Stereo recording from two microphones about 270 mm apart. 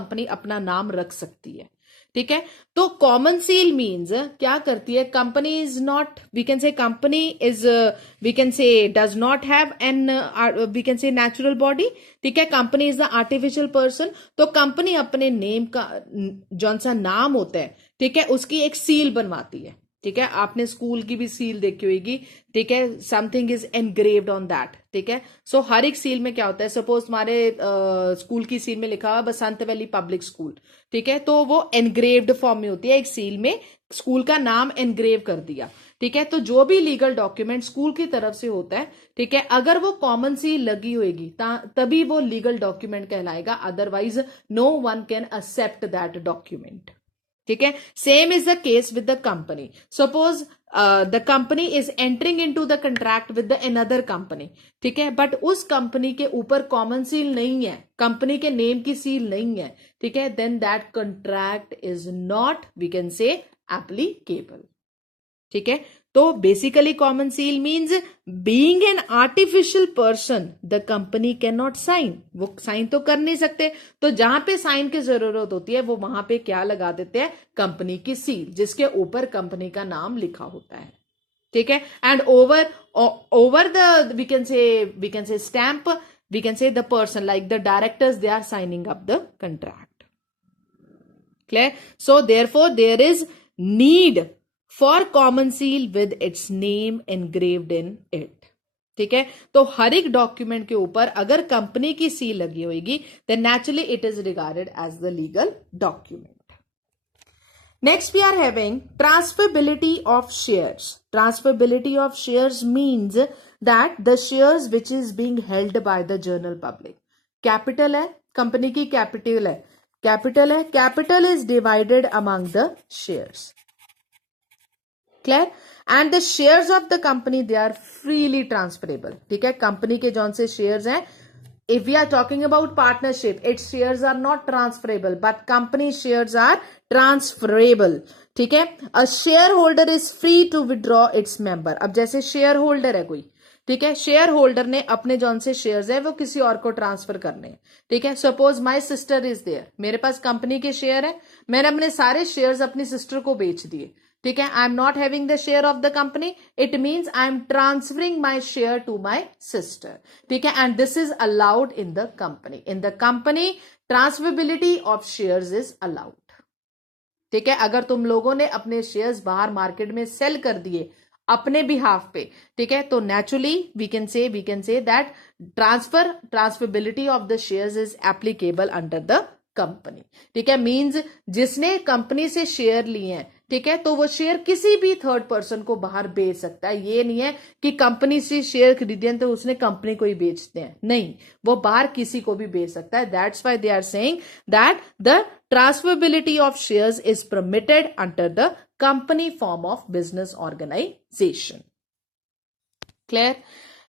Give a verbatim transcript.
Company अपना नाम रख सकती है, ठीक है। तो कॉमन सील मीन्स क्या करती है, company is not, we can say company is, we can say does not have an, we can say natural body, ठीक है। Company is the artificial person, तो कंपनी अपने नेम का जौन सा नाम होता है, ठीक है, उसकी एक सील बनवाती है, ठीक है। आपने स्कूल की भी सील देखी होगी, ठीक है, something is engraved on that, ठीक है। सो so, हर एक सील में क्या होता है, सपोज हमारे स्कूल की सील में लिखा हुआ बसंत वैली पब्लिक स्कूल, ठीक है, तो वो एनग्रेव्ड फॉर्म में होती है, एक सील में स्कूल का नाम एनग्रेव कर दिया, ठीक है। तो जो भी लीगल डॉक्यूमेंट स्कूल की तरफ से होता है, ठीक है, अगर वो कॉमन सील लगी होगी तभी वो लीगल डॉक्यूमेंट कहलाएगा, otherwise no one can accept that document, ठीक है। Same is the case with the company, suppose the company is entering into the contract with the another company, ठीक है, बट उस कंपनी के ऊपर कॉमन सील नहीं है, कंपनी के नेम की सील नहीं है, ठीक है, then that contract is not, we can say applicable, ठीक है। तो basically common seal means being an artificial person the company can not sign, वो साइन तो कर नहीं सकते, तो जहां पे साइन की जरूरत होती है वो वहां पे क्या लगा देते हैं, कंपनी की सील, जिसके ऊपर कंपनी का नाम लिखा होता है, ठीक है। And over over the we can say we can say stamp, we can say the person like the directors, they are signing up the contract, clear. So therefore there is need for common seal with its name engraved in it, ठीक है। तो हर एक document के ऊपर अगर company की seal लगी होगी then naturally it is regarded as the legal document. Next we are having transferability of shares. Transferability of shares means that the shares which is being held by the general public. Capital है, company की capital है, capital है, capital is divided among the shares. Clear. And the shares of the company they are freely transferable, ठीक है। Company के जौन से shares हैं, if we are talking about partnership, it's shares are not transferable but company shares are transferable, ठीक है। A share holder is free to withdraw its member, अब जैसे शेयर होल्डर है कोई, ठीक है, शेयर होल्डर ने अपने जौन से शेयर्स है वो किसी और को ट्रांसफर करने हैं, ठीक है। Suppose my sister is there, मेरे पास कंपनी के शेयर है, मैंने अपने सारे शेयर्स अपनी सिस्टर को बेच दिए, ठीक है। I am not having the share of the company, it means I am transferring my share to my sister, ठीक है। And this is allowed in the company, in the company transferability of shares is allowed, ठीक है। अगर तुम लोगों ने अपने shares बाहर मार्केट में सेल कर दिए अपने बिहाफ पे, ठीक है, तो naturally we can say we can say that transfer transferability of the shares is applicable under the company, ठीक है। मीन्स जिसने कंपनी से शेयर लिए हैं, ठीक है, तो वो शेयर किसी भी थर्ड पर्सन को बाहर बेच सकता है, ये नहीं है कि कंपनी से शेयर खरीदे तो उसने कंपनी को ही बेचते हैं, नहीं, वो बाहर किसी को भी बेच सकता है। That's why they are saying that the transferability of shares is permitted under the company form of business organisation, clear.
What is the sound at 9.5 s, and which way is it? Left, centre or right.
A woman's voice, left.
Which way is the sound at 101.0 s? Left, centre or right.
Centre.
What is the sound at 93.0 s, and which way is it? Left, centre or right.
A woman's voice, centre.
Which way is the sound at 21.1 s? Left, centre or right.
Left.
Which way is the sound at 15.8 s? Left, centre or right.
Left.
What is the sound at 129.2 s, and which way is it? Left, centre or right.
Speech, centre.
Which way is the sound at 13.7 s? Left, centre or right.
Centre.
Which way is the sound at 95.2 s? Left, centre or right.
Centre.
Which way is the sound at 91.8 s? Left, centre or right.
Left.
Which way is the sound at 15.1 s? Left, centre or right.
Centre.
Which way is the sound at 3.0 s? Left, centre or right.
Centre.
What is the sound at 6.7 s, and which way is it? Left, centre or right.
A woman's voice, left.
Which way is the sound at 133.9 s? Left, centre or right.
Left.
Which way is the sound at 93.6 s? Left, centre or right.
Left.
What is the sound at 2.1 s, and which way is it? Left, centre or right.
A woman's voice, left.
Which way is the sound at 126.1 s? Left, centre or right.
Left.